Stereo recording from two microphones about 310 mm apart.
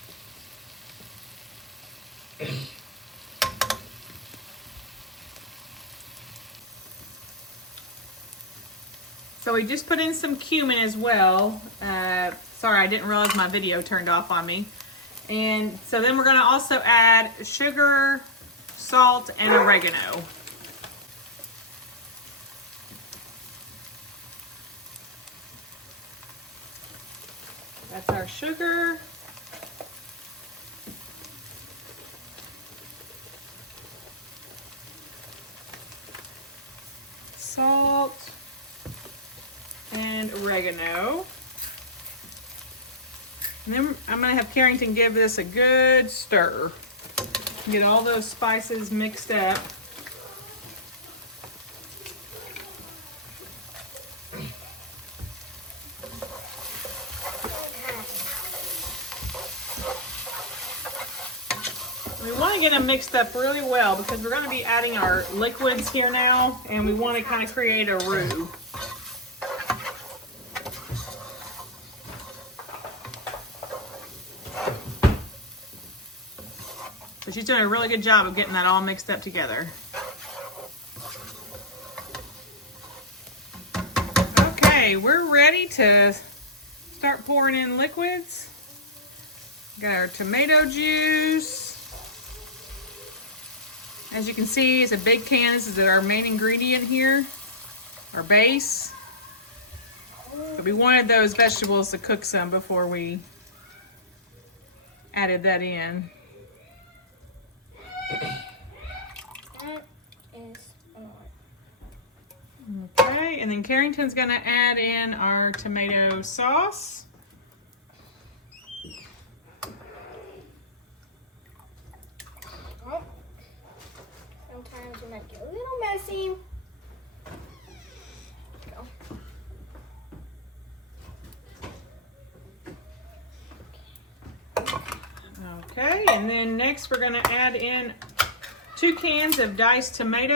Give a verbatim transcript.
So we just put in some cumin as well. Uh, sorry, I didn't realize my video turned off on me. And so then we're going to also add sugar, salt, and oregano. That's our sugar. Salt. And oregano. And then I'm going to have Carrington give this a good stir. Get all those spices mixed up. We want to get them mixed up really well because we're going to be adding our liquids here now, and we want to kind of create a roux. So she's doing a really good job of getting that all mixed up together. Okay, we're ready to start pouring in liquids. Got our tomato juice. As you can see, it's a big can. This is our main ingredient here, our base. But we wanted those vegetables to cook some before we added that in. That is on. Okay, and then Carrington's gonna add in our tomato sauce. Oh. Sometimes it might get a little messy. Go. Okay, and then next we're gonna add in two cans of diced tomatoes.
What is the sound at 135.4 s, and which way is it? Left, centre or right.
Dishes, centre.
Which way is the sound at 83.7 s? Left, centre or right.
Centre.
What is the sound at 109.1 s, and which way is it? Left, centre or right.
Bathtub, centre.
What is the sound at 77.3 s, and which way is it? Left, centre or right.
Speech, centre.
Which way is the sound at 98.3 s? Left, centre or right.
Left.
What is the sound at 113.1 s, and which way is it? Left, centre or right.
Speech, left.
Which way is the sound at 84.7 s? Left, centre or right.
Left.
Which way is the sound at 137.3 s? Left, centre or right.
Centre.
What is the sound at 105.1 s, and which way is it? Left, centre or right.
Speech, left.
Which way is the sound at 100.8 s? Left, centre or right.
Left.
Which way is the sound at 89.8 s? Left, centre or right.
Left.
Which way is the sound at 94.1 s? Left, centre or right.
Left.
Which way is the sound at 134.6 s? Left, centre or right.
Centre.